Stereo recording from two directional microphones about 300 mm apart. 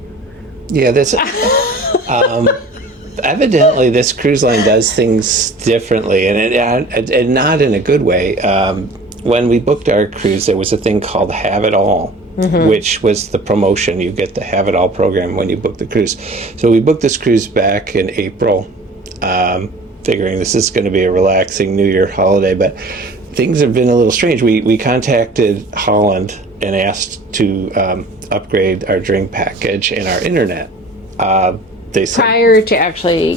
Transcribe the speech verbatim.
Yeah, that's um, evidently this cruise line does things differently, and it, and not in a good way. Um, when we booked our cruise, there was a thing called Have It All, mm-hmm. which was the promotion. You get the Have It All program when you book the cruise. So we booked this cruise back in April, um, figuring this is going to be a relaxing New Year holiday, but things have been a little strange. We we contacted Holland and asked to um, upgrade our drink package and our internet. Uh, they said, prior to actually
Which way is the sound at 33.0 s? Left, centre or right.
Centre.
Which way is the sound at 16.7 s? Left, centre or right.
Right.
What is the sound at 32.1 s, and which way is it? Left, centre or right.
A woman's voice, left.